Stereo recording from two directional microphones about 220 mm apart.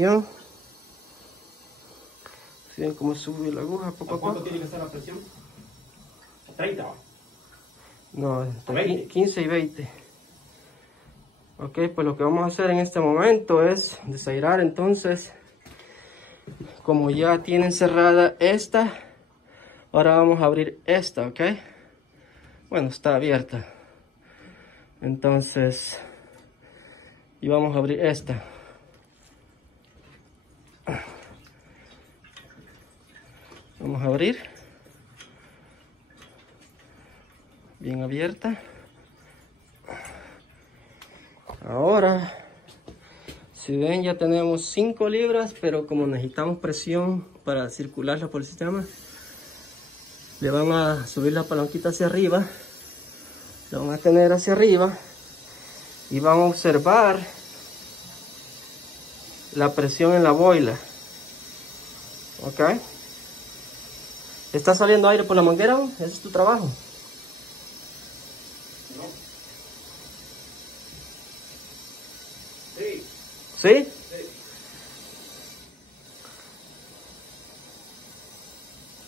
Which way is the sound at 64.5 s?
15° right (ahead or behind).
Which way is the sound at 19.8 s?
10° left (ahead or behind).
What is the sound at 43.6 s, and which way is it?
Speech, 5° right (ahead or behind).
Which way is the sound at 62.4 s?
Centre (ahead or behind).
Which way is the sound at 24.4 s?
5° left (ahead or behind).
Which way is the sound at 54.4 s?
20° right (ahead or behind).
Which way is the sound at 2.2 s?
5° right (ahead or behind).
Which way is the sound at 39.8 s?
Centre (ahead or behind).